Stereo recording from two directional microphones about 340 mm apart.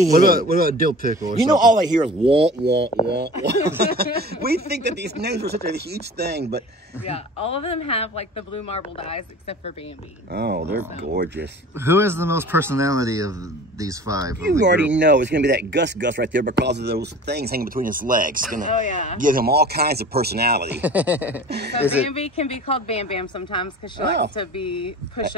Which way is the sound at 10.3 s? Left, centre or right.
Right.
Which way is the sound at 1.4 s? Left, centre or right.
Centre.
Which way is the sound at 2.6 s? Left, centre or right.
Right.